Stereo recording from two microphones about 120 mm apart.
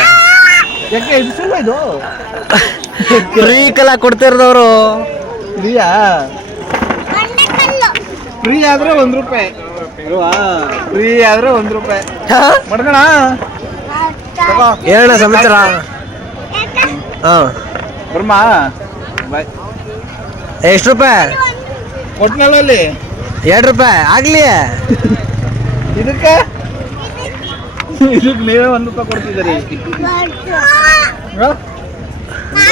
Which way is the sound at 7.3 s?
35° left (ahead or behind).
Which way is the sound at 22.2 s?
85° left.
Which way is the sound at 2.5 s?
30° left (ahead or behind).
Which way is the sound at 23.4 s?
30° right (ahead or behind).